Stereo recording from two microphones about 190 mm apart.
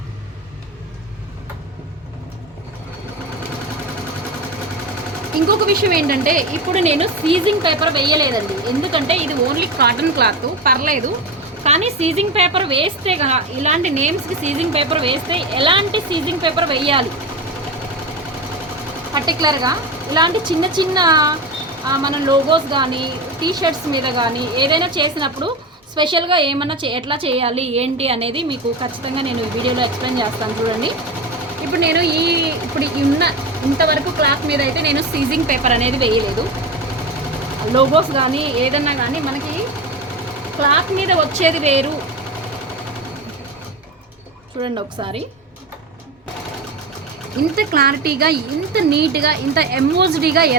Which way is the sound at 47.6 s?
50° right (ahead or behind).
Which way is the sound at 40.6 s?
35° right (ahead or behind).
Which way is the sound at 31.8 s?
60° right (ahead or behind).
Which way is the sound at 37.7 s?
30° right (ahead or behind).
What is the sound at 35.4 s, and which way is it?
A woman's voice, 40° right (ahead or behind).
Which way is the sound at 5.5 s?
50° right (ahead or behind).